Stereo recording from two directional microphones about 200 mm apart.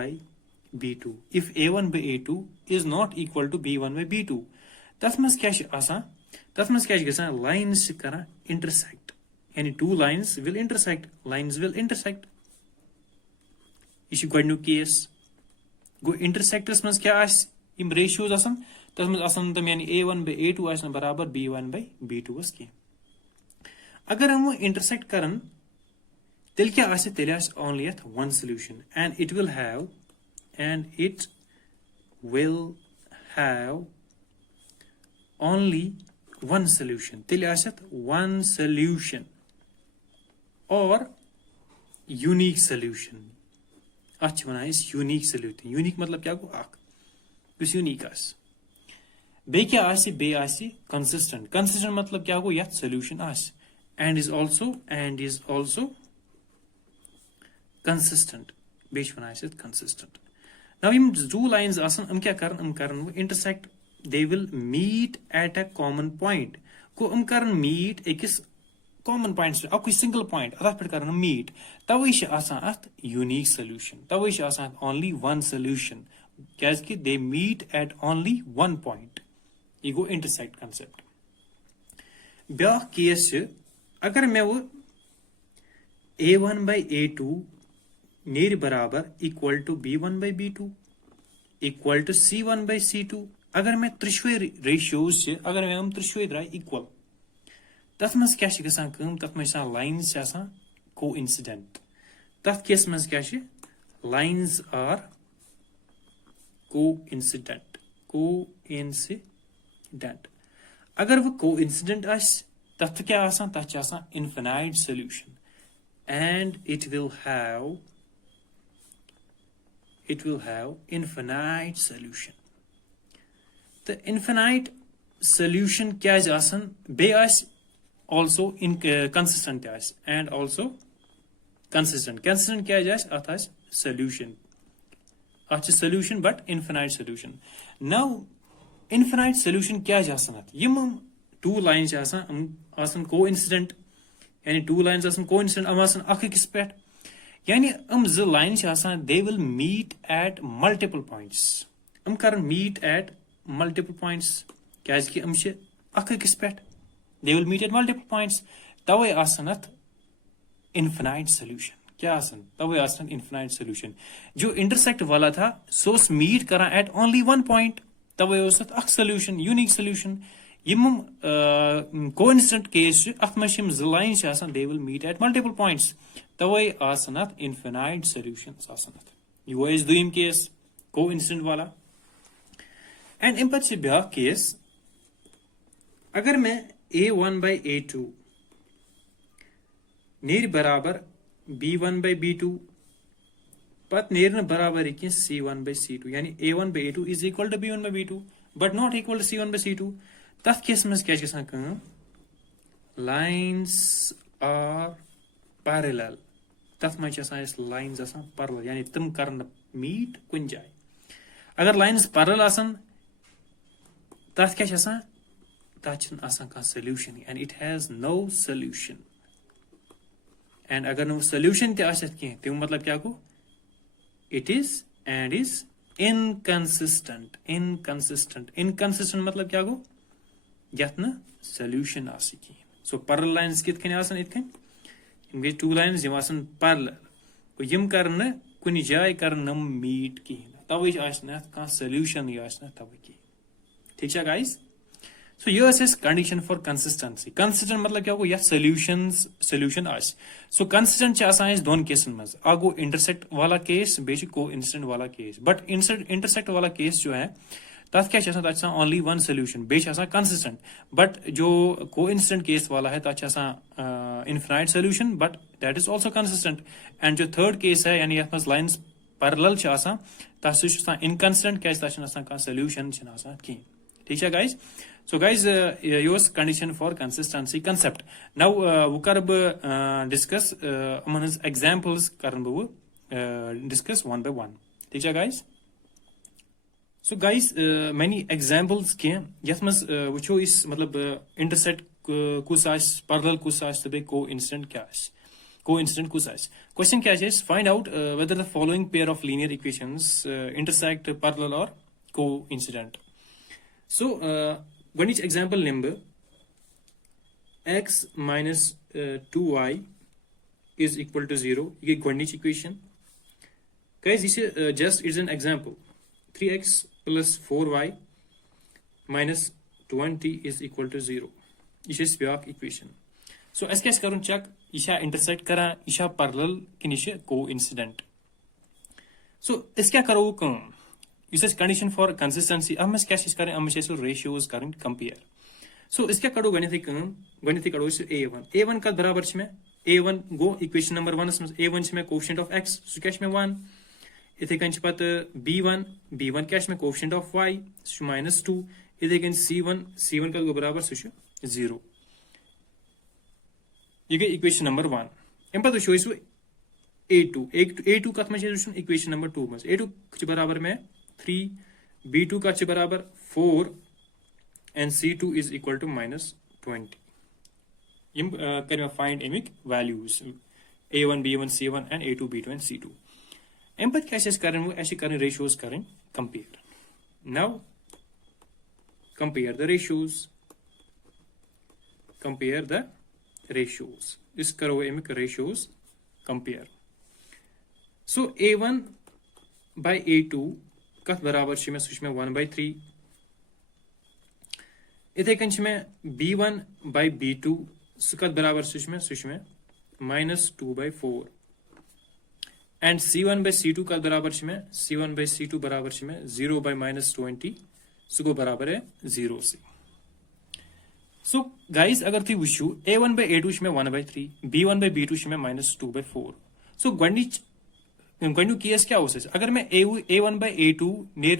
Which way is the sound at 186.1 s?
50° left (ahead or behind).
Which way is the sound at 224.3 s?
50° left (ahead or behind).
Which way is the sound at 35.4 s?
50° left (ahead or behind).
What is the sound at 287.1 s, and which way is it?
Speech, 40° left (ahead or behind).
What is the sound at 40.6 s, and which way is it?
Speech, 50° left (ahead or behind).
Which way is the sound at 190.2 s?
50° left (ahead or behind).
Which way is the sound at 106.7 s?
50° left (ahead or behind).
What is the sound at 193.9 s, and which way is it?
A man's voice, 50° left (ahead or behind).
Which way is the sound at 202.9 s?
50° left (ahead or behind).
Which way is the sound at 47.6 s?
50° left (ahead or behind).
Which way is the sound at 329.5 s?
40° left (ahead or behind).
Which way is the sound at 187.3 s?
50° left (ahead or behind).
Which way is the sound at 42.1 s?
50° left (ahead or behind).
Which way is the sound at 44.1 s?
50° left (ahead or behind).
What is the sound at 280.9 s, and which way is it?
Speech, 40° left (ahead or behind).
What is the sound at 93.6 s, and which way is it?
Speech, 60° left (ahead or behind).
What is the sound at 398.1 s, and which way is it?
Speech, 50° left (ahead or behind).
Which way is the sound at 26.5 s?
45° left (ahead or behind).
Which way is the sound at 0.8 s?
50° left (ahead or behind).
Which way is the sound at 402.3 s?
45° left (ahead or behind).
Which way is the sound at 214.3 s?
50° left (ahead or behind).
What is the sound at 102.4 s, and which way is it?
Speech, 50° left (ahead or behind).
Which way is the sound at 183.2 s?
45° left (ahead or behind).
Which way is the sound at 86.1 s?
50° left (ahead or behind).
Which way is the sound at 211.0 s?
45° left (ahead or behind).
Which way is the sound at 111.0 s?
50° left (ahead or behind).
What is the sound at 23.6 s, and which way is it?
Speech, 40° left (ahead or behind).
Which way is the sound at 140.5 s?
35° left (ahead or behind).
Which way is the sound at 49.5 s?
30° left (ahead or behind).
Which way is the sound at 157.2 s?
35° left (ahead or behind).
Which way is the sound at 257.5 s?
40° left (ahead or behind).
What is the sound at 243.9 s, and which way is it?
A man's voice, 45° left (ahead or behind).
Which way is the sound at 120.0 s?
45° left (ahead or behind).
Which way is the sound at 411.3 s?
40° left (ahead or behind).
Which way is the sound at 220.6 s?
50° left (ahead or behind).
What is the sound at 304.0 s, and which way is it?
A man's voice, 45° left (ahead or behind).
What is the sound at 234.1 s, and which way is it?
A man's voice, 50° left (ahead or behind).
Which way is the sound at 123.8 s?
45° left (ahead or behind).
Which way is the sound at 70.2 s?
35° left (ahead or behind).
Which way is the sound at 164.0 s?
35° left (ahead or behind).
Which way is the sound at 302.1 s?
35° left (ahead or behind).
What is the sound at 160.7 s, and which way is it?
A man's voice, 35° left (ahead or behind).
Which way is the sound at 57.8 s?
50° left (ahead or behind).